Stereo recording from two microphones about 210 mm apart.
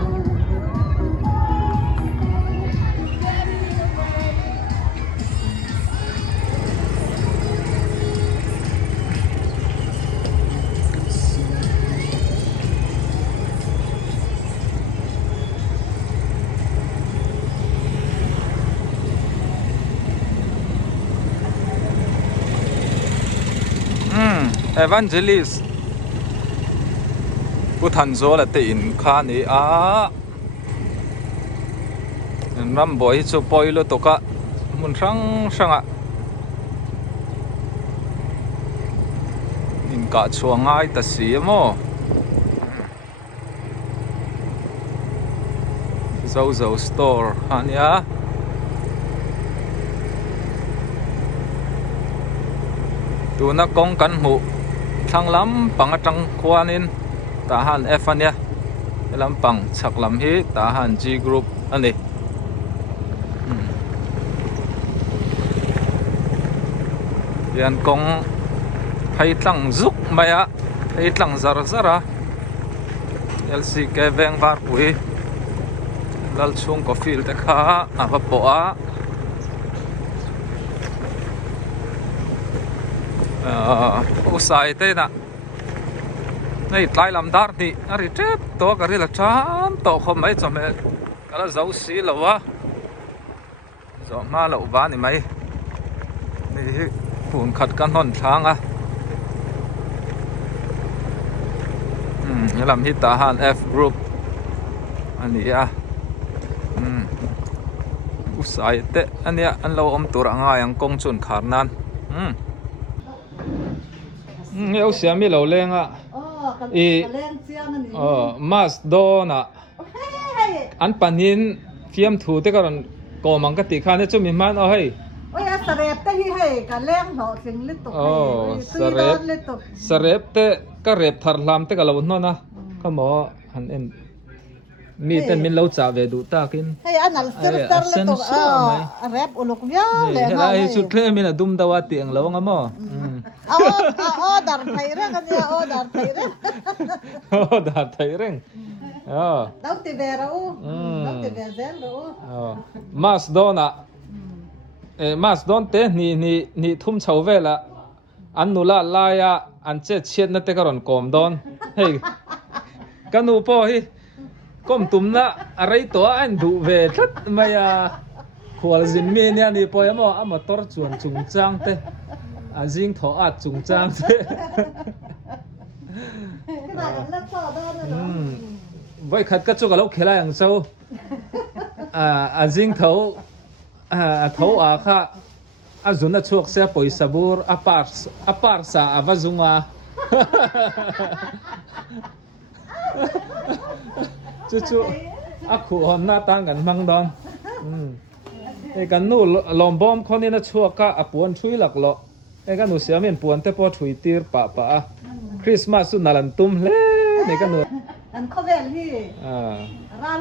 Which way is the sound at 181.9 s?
10° right (ahead or behind).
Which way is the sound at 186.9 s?
15° right (ahead or behind).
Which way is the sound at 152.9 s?
5° right (ahead or behind).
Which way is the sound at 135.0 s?
10° right (ahead or behind).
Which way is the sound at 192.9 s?
20° right (ahead or behind).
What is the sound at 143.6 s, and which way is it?
A man's voice, centre (ahead or behind).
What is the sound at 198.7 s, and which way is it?
A woman's voice, 15° right (ahead or behind).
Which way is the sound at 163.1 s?
Centre (ahead or behind).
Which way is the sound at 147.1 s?
Centre (ahead or behind).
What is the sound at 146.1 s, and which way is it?
Laughter, 25° left (ahead or behind).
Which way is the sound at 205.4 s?
10° right (ahead or behind).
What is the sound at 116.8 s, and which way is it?
A woman's voice, 5° right (ahead or behind).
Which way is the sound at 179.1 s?
15° right (ahead or behind).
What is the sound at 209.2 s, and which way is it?
A woman's voice, 40° right (ahead or behind).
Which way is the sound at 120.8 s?
5° right (ahead or behind).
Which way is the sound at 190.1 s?
20° right (ahead or behind).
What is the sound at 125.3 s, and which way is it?
A woman's voice, 5° left (ahead or behind).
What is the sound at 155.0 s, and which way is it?
A man's voice, 5° right (ahead or behind).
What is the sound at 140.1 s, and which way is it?
A man's voice, centre (ahead or behind).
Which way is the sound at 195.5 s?
15° right (ahead or behind).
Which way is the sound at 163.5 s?
Centre (ahead or behind).